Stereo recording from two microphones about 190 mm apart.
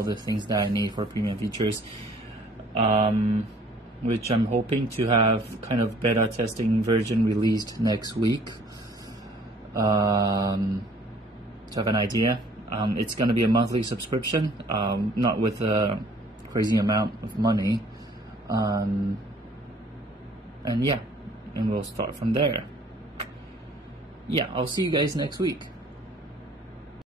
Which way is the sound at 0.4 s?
20° right (ahead or behind).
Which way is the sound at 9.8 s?
20° right (ahead or behind).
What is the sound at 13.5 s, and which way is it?
Speech, 20° right (ahead or behind).